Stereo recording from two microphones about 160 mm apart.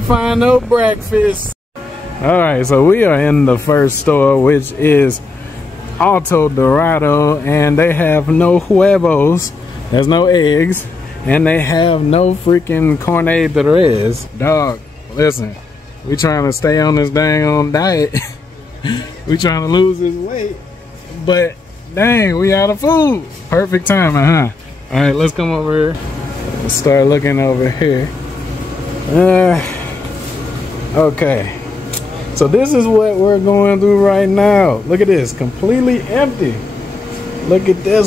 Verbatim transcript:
Find no breakfast. All right, so we are in the first store, which is Alto Dorado, and they have no huevos. There's no eggs, and they have no freaking carne de res. Dog, listen, we trying to stay on this dang on diet. We trying to lose this weight, but dang, we out of food. Perfect timing, huh? All right, let's come over here. Let's start looking over here. Uh, okay. So this is what we're going through right now. Look at this, completely empty. Look at this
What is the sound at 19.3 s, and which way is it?
Speech, 25° left (ahead or behind).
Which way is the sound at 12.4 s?
15° left (ahead or behind).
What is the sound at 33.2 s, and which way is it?
Speech, 20° left (ahead or behind).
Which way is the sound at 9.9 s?
25° left (ahead or behind).